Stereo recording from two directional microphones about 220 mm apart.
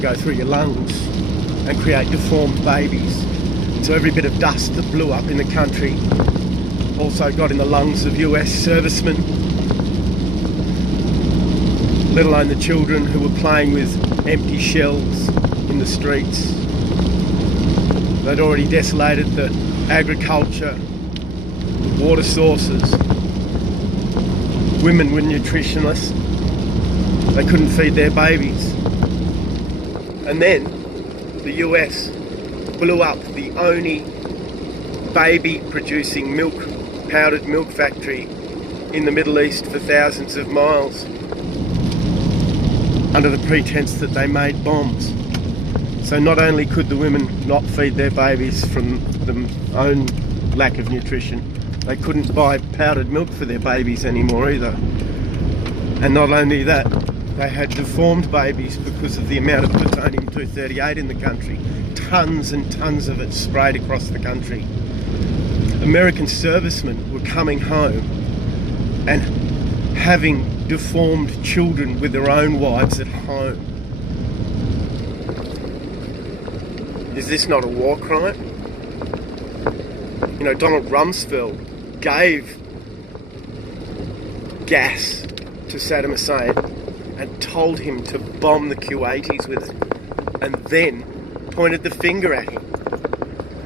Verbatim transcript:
go through your lungs and create deformed babies. So every bit of dust that blew up in the country also got in the lungs of U S servicemen, let alone the children who were playing with empty shells in the streets. They'd already desolated the agriculture, water sources. Women were nutritionists. They couldn't feed their babies. And then the U S blew up the only baby producing milk, powdered milk factory in the Middle East for thousands of miles under the pretense that they made bombs. So not only could the women not feed their babies from their own lack of nutrition, they couldn't buy powdered milk for their babies anymore either. And not only that, they had deformed babies because of the amount of plutonium two thirty-eight in the country. Tons and tons of it sprayed across the country. American servicemen were coming home and having deformed children with their own wives at home. Is this not a war crime? You know, Donald Rumsfeld gave gas to Saddam Hussein and told him to bomb the Kuwaitis with it, and then pointed the finger at him.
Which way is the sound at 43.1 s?
40° right (ahead or behind).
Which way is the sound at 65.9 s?
45° right (ahead or behind).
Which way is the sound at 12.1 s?
45° right (ahead or behind).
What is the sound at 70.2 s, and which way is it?
Speech, 45° right (ahead or behind).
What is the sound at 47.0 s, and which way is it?
Speech, 40° right (ahead or behind).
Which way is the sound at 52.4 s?
40° right (ahead or behind).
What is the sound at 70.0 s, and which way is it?
Speech, 40° right (ahead or behind).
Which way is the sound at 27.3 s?
45° right (ahead or behind).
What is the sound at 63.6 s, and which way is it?
Speech, 45° right (ahead or behind).